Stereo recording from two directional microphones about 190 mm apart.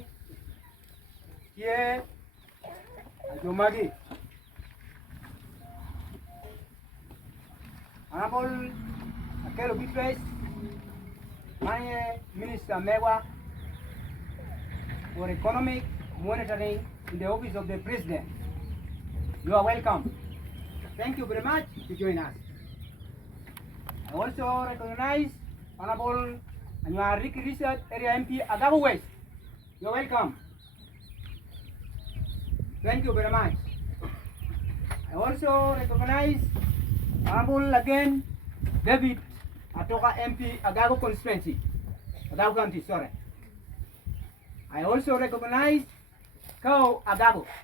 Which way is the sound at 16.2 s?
5° left (ahead or behind).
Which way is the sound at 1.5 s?
5° left (ahead or behind).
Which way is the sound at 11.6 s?
5° left (ahead or behind).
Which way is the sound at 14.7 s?
55° left (ahead or behind).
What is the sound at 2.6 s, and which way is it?
Chicken, 45° right (ahead or behind).